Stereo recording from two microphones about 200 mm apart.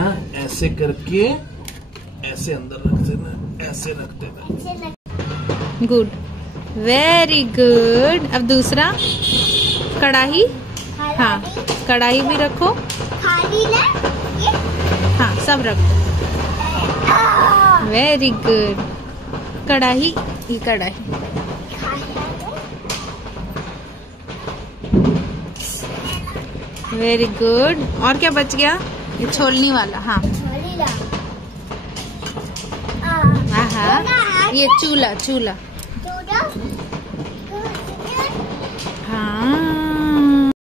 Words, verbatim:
ऐसे करके ऐसे अंदर रख देना, ऐसे रख देना। Good, very good. अब दूसरा कढ़ाई, हाँ कढ़ाई भी रखो, खाली ना ये? हाँ सब रख दो। Very good. कढ़ाई, ये कढ़ाई, वेरी गुड। और क्या बच गया? ये छोलनी वाला, हाँ हाँ ये चूल्हा, चूल्हा, हाँ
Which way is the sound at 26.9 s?
10° left (ahead or behind).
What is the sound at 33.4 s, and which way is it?
Music, 10° left (ahead or behind).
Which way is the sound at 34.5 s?
20° left (ahead or behind).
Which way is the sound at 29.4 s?
20° left (ahead or behind).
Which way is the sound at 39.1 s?
5° left (ahead or behind).